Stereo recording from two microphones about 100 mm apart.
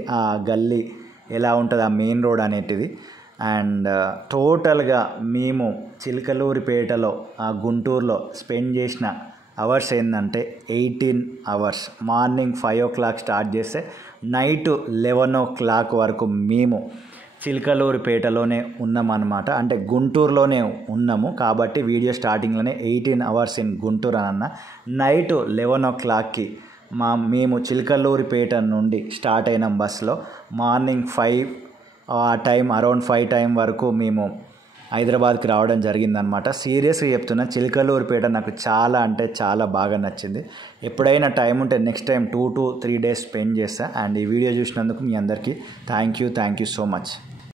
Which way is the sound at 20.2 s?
45° right (ahead or behind).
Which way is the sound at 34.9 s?
55° right (ahead or behind).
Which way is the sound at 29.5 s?
40° right (ahead or behind).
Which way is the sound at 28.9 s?
65° right (ahead or behind).